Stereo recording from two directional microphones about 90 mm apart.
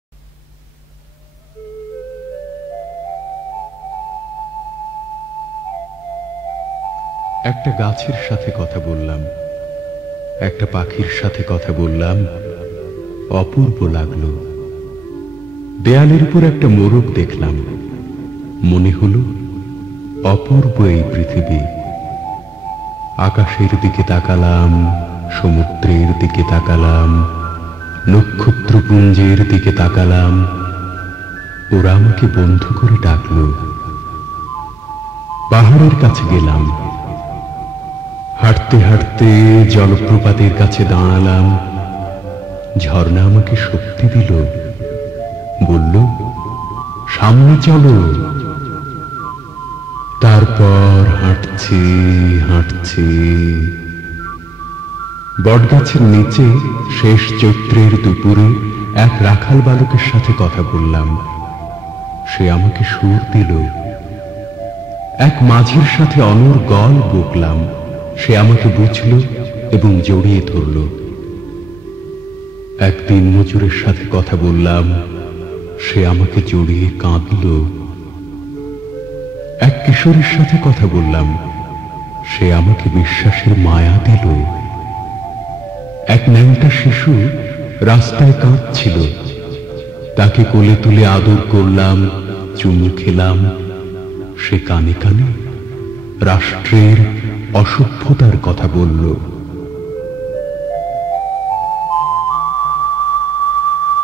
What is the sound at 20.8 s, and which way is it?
Speech, 25° left (ahead or behind).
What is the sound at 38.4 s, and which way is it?
A man's voice, 30° left (ahead or behind).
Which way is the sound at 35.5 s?
30° left (ahead or behind).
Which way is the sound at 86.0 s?
30° left (ahead or behind).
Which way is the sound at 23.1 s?
25° left (ahead or behind).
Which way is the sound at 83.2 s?
35° left (ahead or behind).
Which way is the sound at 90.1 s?
30° left (ahead or behind).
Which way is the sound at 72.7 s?
30° left (ahead or behind).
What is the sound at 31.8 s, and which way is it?
Speech, 30° left (ahead or behind).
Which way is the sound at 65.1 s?
30° left (ahead or behind).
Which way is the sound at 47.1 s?
30° left (ahead or behind).